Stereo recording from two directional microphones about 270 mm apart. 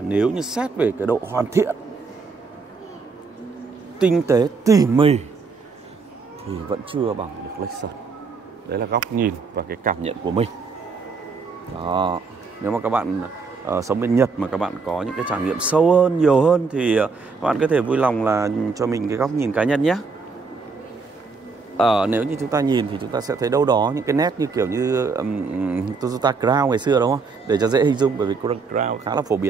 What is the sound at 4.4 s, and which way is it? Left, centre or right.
Speech, centre.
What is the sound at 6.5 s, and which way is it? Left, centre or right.
Speech, centre.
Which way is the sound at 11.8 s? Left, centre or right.
Centre.